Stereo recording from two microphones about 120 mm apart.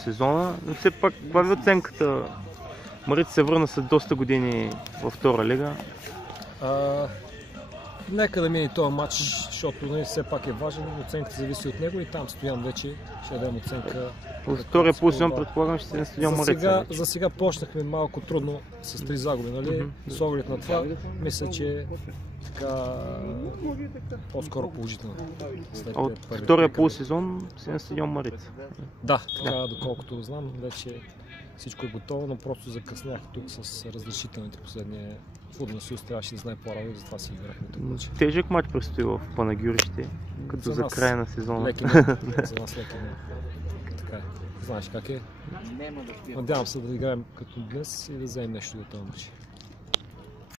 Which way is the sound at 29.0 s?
35° left (ahead or behind).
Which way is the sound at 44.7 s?
35° left (ahead or behind).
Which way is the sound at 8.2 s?
35° left (ahead or behind).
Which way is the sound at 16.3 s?
25° left (ahead or behind).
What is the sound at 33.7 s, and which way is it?
Speech, 30° left (ahead or behind).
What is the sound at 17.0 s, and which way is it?
Speech, 35° left (ahead or behind).